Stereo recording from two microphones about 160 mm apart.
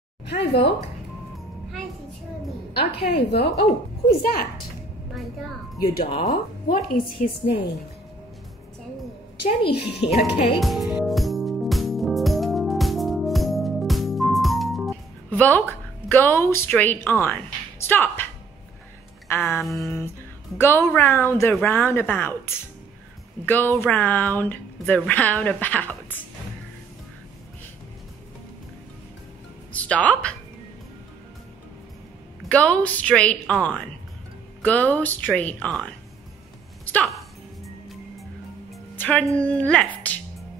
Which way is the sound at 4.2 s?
75° left (ahead or behind).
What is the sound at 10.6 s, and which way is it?
Music, centre (ahead or behind).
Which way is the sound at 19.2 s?
15° left (ahead or behind).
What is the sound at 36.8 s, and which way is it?
Music, 10° left (ahead or behind).